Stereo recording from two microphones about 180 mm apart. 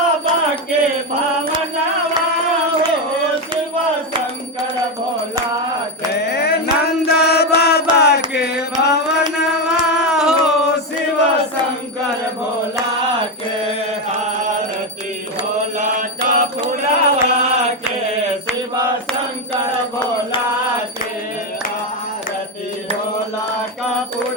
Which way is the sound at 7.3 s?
65° left (ahead or behind).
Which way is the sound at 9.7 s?
5° right (ahead or behind).